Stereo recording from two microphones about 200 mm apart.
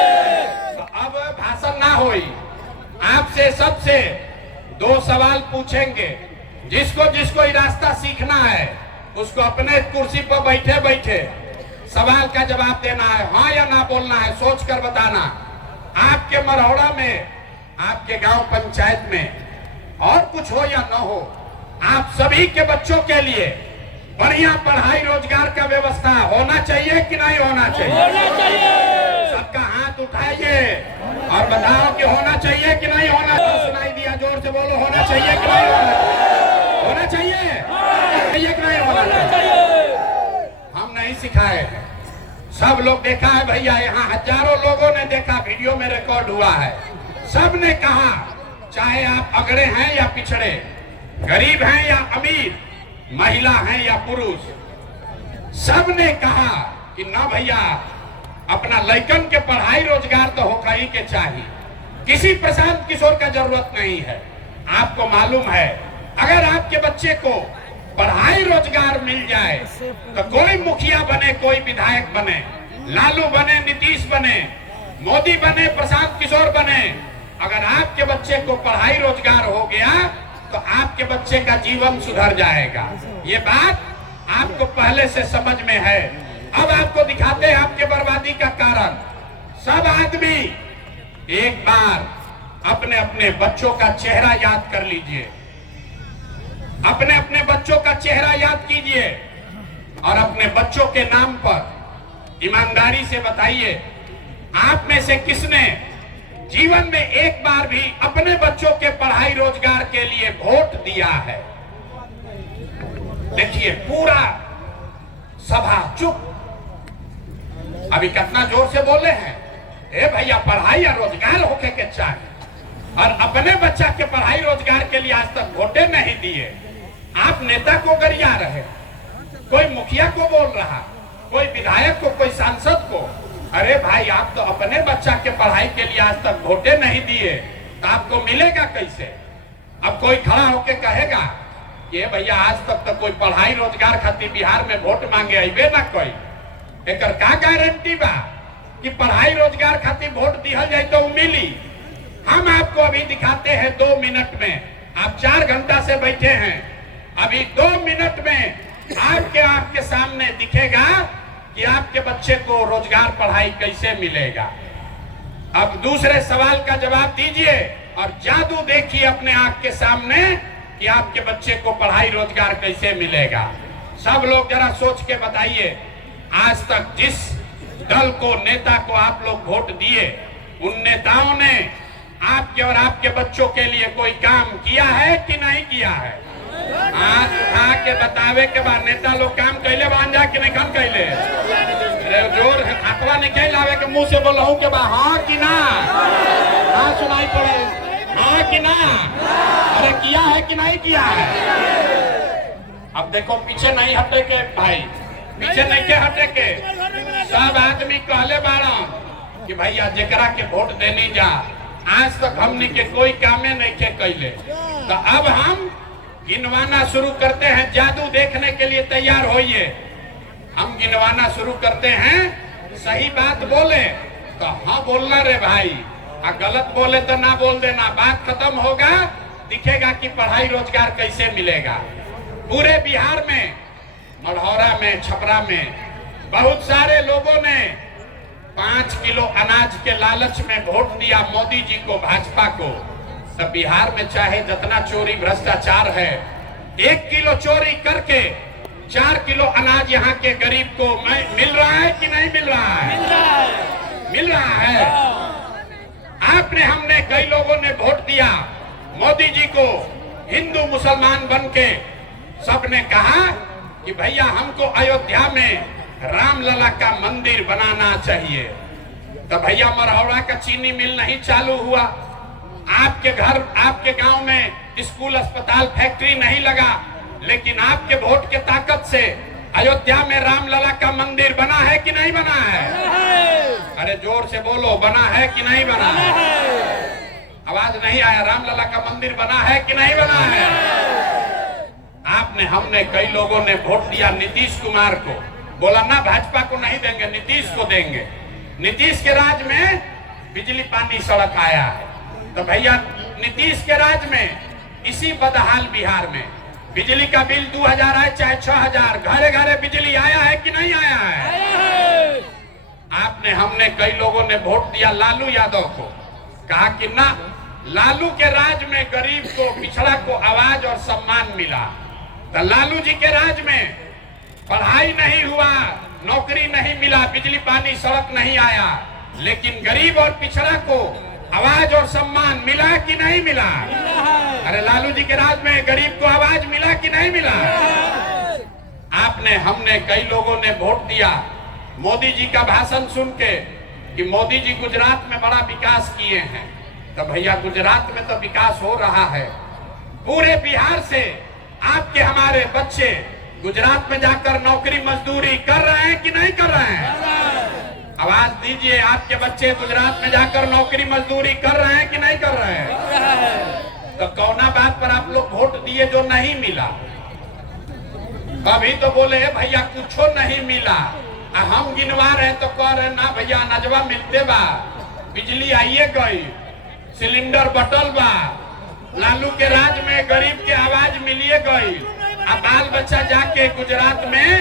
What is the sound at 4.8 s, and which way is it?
A man's voice, 60° left (ahead or behind).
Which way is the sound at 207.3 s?
60° left (ahead or behind).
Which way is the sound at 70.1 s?
60° left (ahead or behind).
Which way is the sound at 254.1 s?
60° left (ahead or behind).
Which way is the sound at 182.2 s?
60° left (ahead or behind).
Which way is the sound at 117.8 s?
60° left (ahead or behind).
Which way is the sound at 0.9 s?
60° left (ahead or behind).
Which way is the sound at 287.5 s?
60° left (ahead or behind).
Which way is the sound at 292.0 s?
60° left (ahead or behind).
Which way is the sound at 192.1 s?
60° left (ahead or behind).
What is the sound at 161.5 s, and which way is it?
A man's voice, 60° left (ahead or behind).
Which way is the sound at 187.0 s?
60° left (ahead or behind).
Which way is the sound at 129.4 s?
60° left (ahead or behind).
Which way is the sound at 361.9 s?
60° left (ahead or behind).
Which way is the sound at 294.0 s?
60° left (ahead or behind).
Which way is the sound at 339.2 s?
60° left (ahead or behind).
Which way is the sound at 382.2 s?
60° left (ahead or behind).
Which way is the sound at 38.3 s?
60° left (ahead or behind).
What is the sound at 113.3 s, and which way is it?
Speech, 60° left (ahead or behind).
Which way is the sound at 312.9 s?
60° left (ahead or behind).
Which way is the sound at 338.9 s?
60° left (ahead or behind).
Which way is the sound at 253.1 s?
40° left (ahead or behind).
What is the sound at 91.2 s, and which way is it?
A man's voice, 60° left (ahead or behind).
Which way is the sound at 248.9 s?
60° left (ahead or behind).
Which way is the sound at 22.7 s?
60° left (ahead or behind).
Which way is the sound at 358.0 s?
60° left (ahead or behind).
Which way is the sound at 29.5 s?
60° left (ahead or behind).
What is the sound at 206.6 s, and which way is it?
Chatter, 45° right (ahead or behind).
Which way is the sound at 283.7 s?
60° left (ahead or behind).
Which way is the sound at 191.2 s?
45° right (ahead or behind).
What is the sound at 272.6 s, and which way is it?
A man's voice, 60° left (ahead or behind).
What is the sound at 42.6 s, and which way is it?
A man's voice, 60° left (ahead or behind).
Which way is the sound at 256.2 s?
60° left (ahead or behind).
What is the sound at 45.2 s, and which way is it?
A man's voice, 60° left (ahead or behind).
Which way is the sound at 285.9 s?
40° left (ahead or behind).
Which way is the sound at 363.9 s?
60° left (ahead or behind).